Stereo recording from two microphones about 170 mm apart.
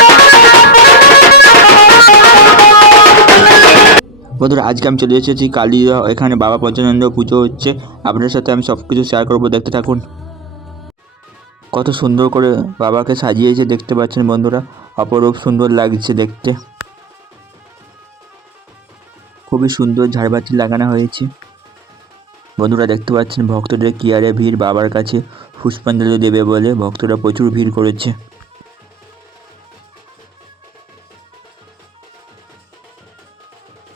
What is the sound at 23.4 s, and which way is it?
Speech, 20° right (ahead or behind).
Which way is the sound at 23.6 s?
30° right (ahead or behind).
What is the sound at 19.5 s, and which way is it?
Speech, 20° right (ahead or behind).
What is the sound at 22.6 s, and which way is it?
Speech, 30° right (ahead or behind).